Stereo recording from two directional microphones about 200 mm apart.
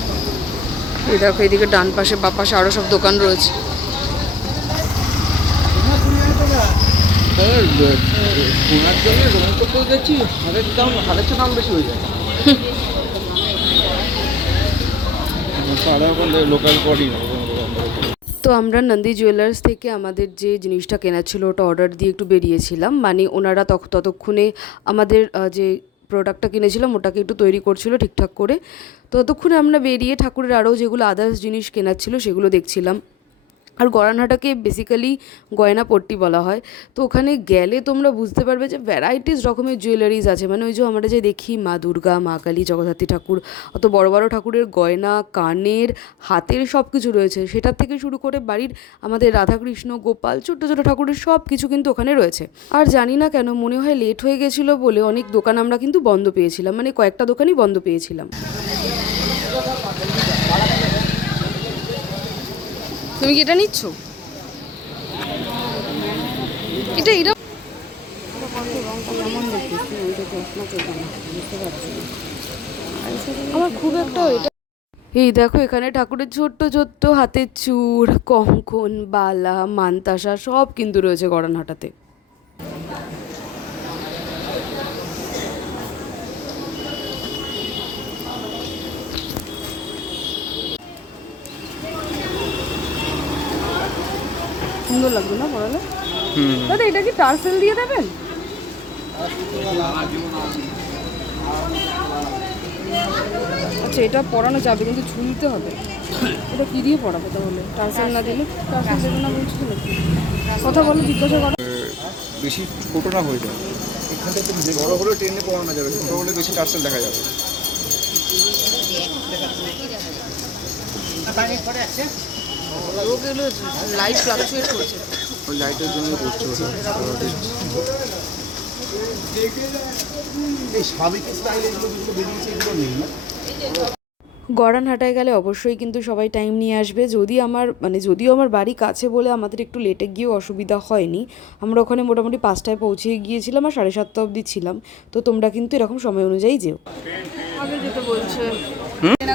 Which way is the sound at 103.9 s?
35° left (ahead or behind).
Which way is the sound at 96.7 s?
15° left (ahead or behind).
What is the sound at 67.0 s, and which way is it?
Speech, centre (ahead or behind).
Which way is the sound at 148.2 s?
Centre (ahead or behind).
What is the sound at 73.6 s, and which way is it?
Speech, centre (ahead or behind).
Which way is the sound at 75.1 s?
50° left (ahead or behind).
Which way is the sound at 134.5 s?
40° left (ahead or behind).